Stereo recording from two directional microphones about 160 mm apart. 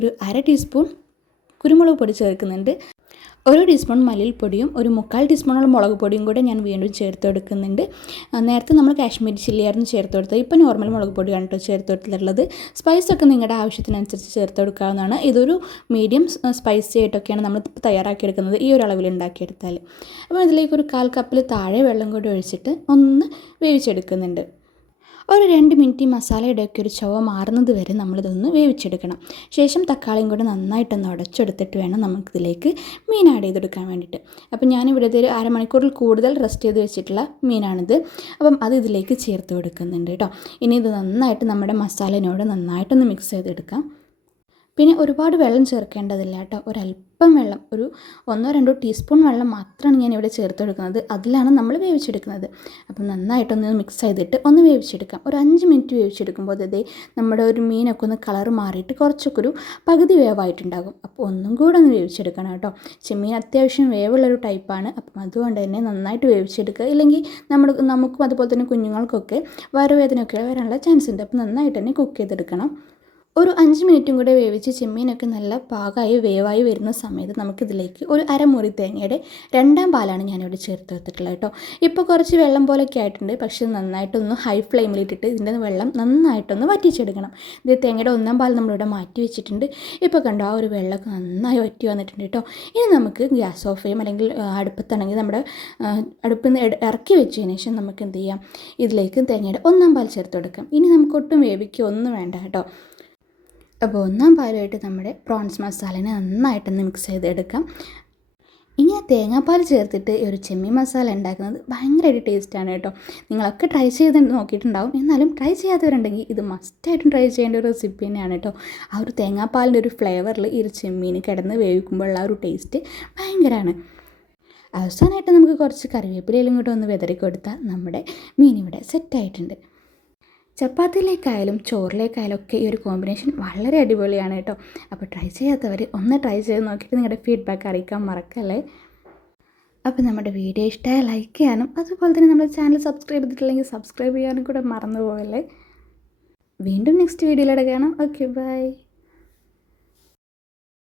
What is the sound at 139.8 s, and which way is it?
A woman's voice, 10° left (ahead or behind).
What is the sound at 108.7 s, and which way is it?
A woman's voice, 25° left (ahead or behind).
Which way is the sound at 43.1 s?
35° left (ahead or behind).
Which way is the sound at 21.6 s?
30° left (ahead or behind).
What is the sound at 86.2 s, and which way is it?
A woman's voice, 30° left (ahead or behind).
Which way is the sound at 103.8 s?
20° left (ahead or behind).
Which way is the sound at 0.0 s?
40° left (ahead or behind).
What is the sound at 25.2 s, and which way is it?
A woman's voice, 40° left (ahead or behind).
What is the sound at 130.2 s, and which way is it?
A woman's voice, 15° left (ahead or behind).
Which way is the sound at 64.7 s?
25° left (ahead or behind).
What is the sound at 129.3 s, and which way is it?
Speech, 30° left (ahead or behind).